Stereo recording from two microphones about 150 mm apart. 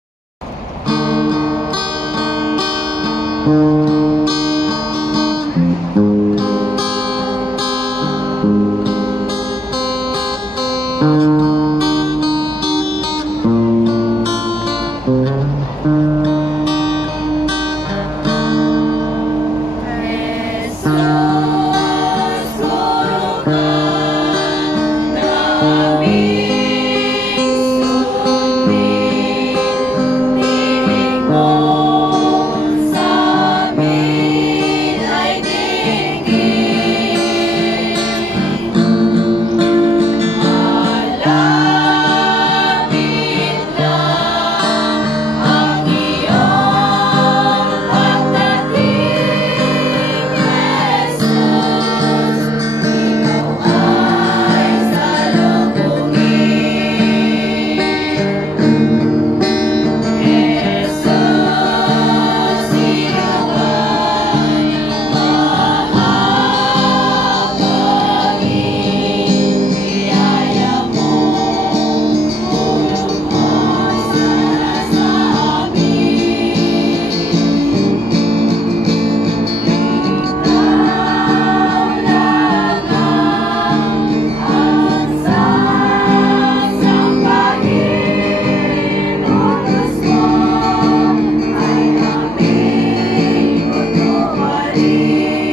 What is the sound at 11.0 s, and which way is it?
Music, 30° right (ahead or behind).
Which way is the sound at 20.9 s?
25° right (ahead or behind).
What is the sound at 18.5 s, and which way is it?
Music, 30° right (ahead or behind).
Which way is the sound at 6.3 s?
30° right (ahead or behind).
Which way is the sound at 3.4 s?
30° right (ahead or behind).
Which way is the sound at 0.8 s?
30° right (ahead or behind).